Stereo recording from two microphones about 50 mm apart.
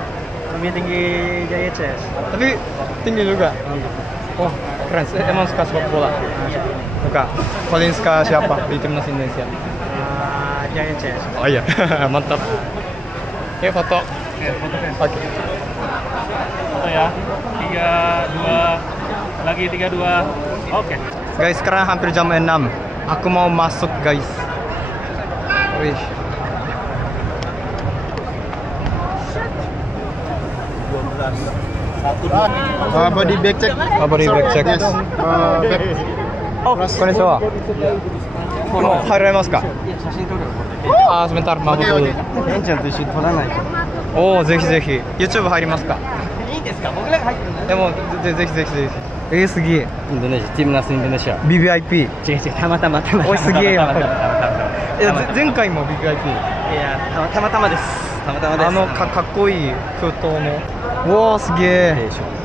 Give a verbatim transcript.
Lebih tinggi Jaya C S. Tapi tinggi juga. Wah, keren. Emang suka sepak bola. Suka. Paling suka siapa di timnas Indonesia? Uh, Jaya C S. Oh iya, mantap. Ya foto. Ya, foto kan. Oke. Okay. Foto ya. tiga dua lagi tiga dua. Oke. Okay. Guys, sekarang hampir jam enam. Aku mau masuk, guys. Wih. dua belas. satu dua. Uh, body back check. Oh, body back check. Yes. Uh, back. Oh, konnichiwa. Mau haraimasu ka? Ah, sebentar, mau dulu. Kenchanと一緒に撮らないと。おお、ぜひぜひ。YouTube 入りますか？いいですか？僕らが入ってる。でもぜひぜひぜひ。えー、すげえ。インドネシア、ティムナスインドネシア。ビービーアイピー。違う違う、たまたまたまたま。おい、すげえやっぱり。いや、前回も ビービーアイピー。いや、たまたまです。たまたまです。あのかかっこいい封筒の。おお、すげえ。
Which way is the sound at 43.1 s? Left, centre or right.
Left.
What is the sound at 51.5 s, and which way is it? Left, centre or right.
Speech, left.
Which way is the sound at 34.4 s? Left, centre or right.
Right.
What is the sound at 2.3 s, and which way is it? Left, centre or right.
Speech, centre.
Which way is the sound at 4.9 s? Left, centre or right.
Centre.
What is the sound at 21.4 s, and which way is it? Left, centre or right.
Speech, centre.